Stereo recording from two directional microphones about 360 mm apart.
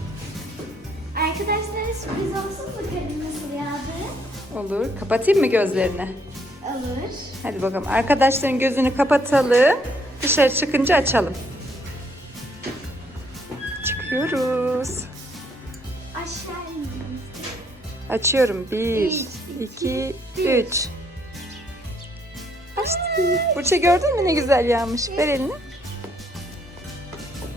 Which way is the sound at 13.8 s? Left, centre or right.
Centre.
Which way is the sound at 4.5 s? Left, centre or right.
Centre.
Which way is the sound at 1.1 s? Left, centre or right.
Right.